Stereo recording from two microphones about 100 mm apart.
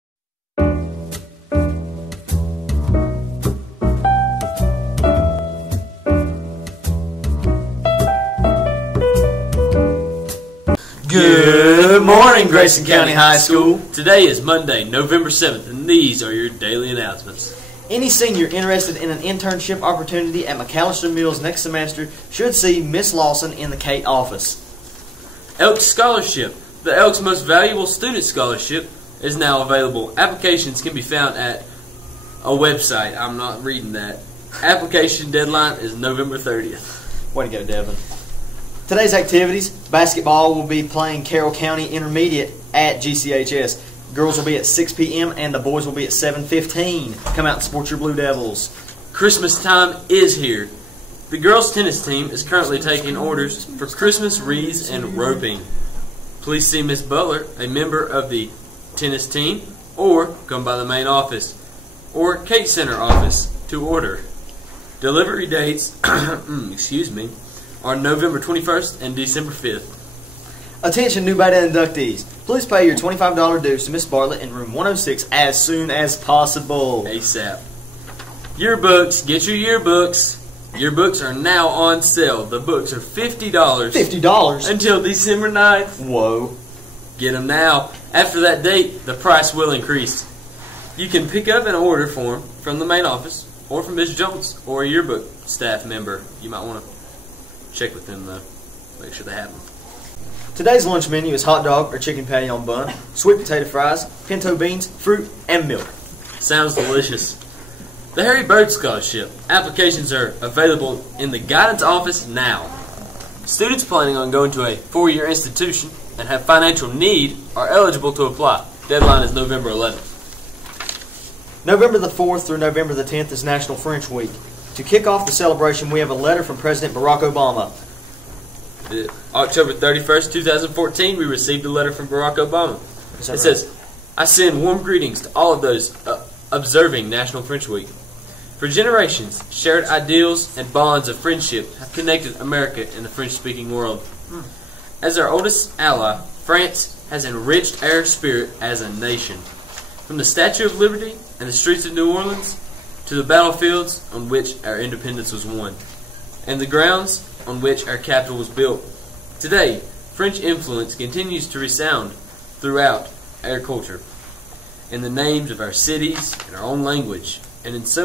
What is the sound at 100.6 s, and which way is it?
Speech, 10° left (ahead or behind).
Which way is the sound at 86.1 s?
5° left (ahead or behind).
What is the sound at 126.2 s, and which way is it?
Speech, 10° left (ahead or behind).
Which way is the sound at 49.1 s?
15° right (ahead or behind).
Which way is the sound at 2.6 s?
Centre (ahead or behind).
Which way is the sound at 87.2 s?
15° right (ahead or behind).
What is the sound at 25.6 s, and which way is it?
A man's voice, 15° right (ahead or behind).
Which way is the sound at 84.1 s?
5° left (ahead or behind).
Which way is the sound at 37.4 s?
10° left (ahead or behind).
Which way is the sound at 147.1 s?
15° right (ahead or behind).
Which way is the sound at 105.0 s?
10° left (ahead or behind).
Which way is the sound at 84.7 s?
15° right (ahead or behind).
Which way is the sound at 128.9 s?
15° right (ahead or behind).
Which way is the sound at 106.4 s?
15° right (ahead or behind).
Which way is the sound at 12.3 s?
15° right (ahead or behind).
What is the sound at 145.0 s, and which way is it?
Speech, 15° right (ahead or behind).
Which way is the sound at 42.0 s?
10° left (ahead or behind).